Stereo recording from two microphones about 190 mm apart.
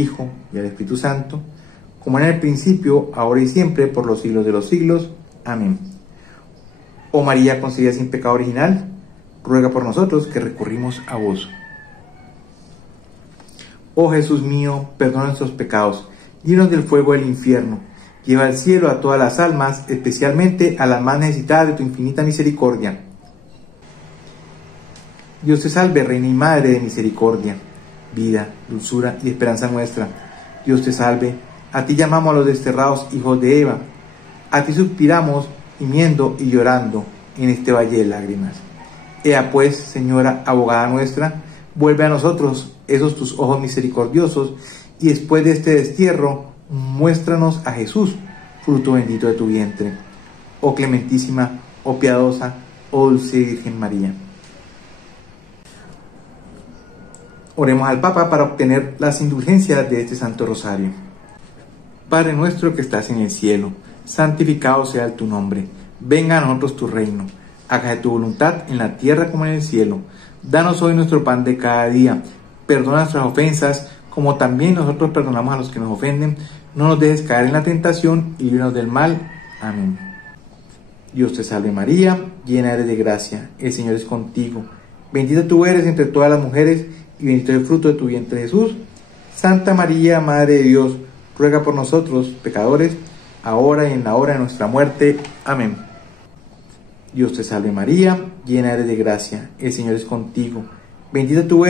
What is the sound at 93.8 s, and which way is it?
A man's voice, 25° left (ahead or behind).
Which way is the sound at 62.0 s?
25° left (ahead or behind).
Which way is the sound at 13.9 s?
20° left (ahead or behind).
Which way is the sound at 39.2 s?
20° left (ahead or behind).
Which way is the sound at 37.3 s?
20° left (ahead or behind).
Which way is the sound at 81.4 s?
25° left (ahead or behind).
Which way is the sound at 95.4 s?
Centre (ahead or behind).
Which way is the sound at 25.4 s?
20° left (ahead or behind).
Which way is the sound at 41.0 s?
20° left (ahead or behind).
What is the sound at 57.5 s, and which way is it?
Speech, 20° left (ahead or behind).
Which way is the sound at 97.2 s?
25° left (ahead or behind).